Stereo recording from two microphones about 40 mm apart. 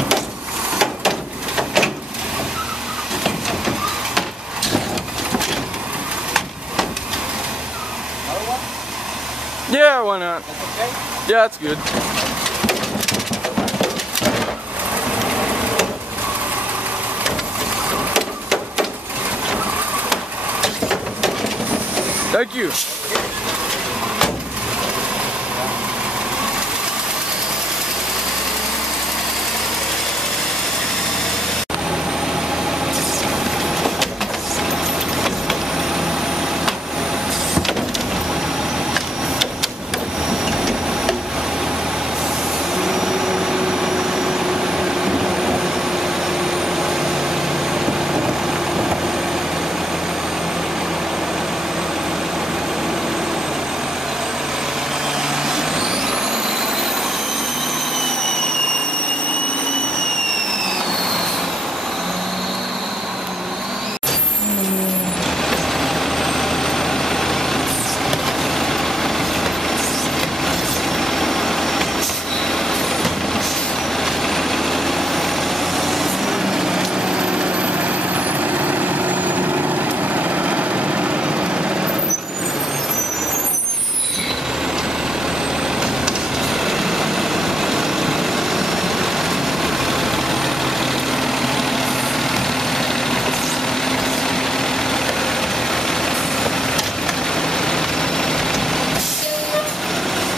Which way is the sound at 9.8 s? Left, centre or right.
Right.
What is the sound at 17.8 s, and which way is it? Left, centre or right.
Vehicle, right.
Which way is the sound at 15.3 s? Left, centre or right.
Right.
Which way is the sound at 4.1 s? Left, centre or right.
Centre.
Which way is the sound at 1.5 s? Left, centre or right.
Centre.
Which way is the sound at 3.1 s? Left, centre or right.
Centre.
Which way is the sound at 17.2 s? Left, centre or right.
Centre.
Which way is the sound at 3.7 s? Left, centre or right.
Centre.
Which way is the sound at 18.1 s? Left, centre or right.
Centre.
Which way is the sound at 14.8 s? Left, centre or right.
Right.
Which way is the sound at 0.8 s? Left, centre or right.
Centre.